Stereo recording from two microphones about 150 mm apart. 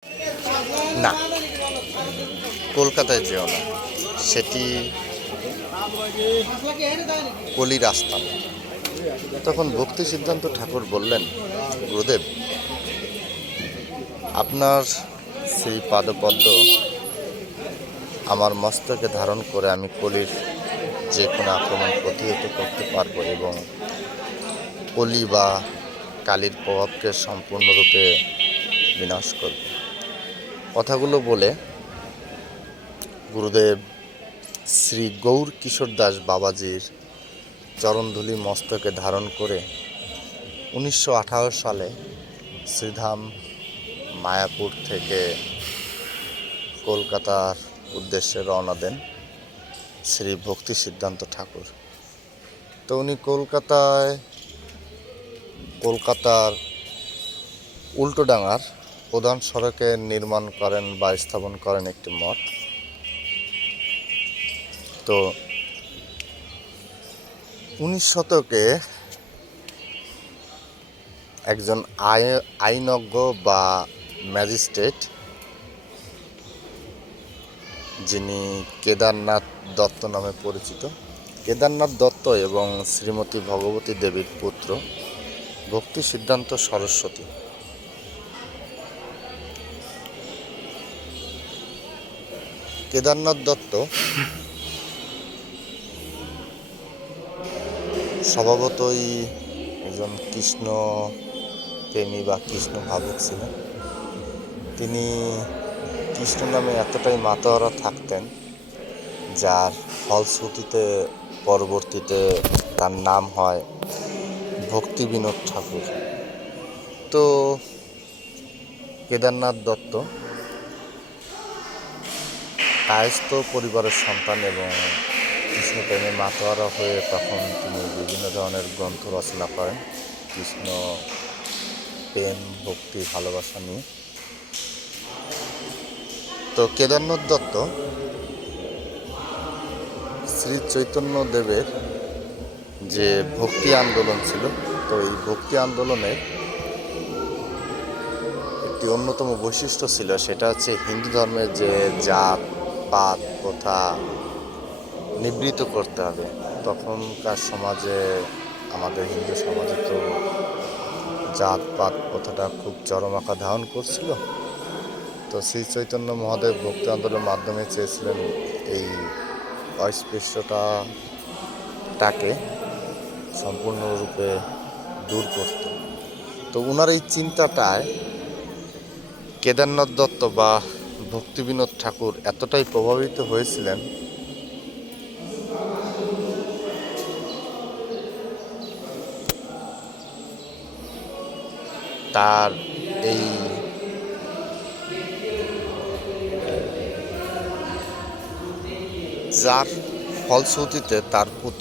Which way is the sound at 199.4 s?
10° left (ahead or behind).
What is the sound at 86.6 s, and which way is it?
A man's voice, 5° right (ahead or behind).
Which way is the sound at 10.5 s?
10° right (ahead or behind).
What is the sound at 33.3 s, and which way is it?
A man's voice, 15° right (ahead or behind).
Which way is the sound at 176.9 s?
45° right (ahead or behind).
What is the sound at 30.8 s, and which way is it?
Speech, 20° right (ahead or behind).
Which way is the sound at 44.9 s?
25° right (ahead or behind).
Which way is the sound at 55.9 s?
25° right (ahead or behind).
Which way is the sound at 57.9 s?
25° right (ahead or behind).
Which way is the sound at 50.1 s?
20° right (ahead or behind).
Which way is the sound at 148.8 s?
20° right (ahead or behind).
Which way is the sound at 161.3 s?
20° right (ahead or behind).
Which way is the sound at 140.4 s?
20° right (ahead or behind).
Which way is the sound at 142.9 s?
15° right (ahead or behind).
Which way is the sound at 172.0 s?
15° right (ahead or behind).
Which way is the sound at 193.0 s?
10° right (ahead or behind).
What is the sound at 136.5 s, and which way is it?
Speech, 15° right (ahead or behind).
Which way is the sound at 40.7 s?
30° right (ahead or behind).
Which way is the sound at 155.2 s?
10° right (ahead or behind).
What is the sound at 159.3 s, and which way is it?
Speech, 25° right (ahead or behind).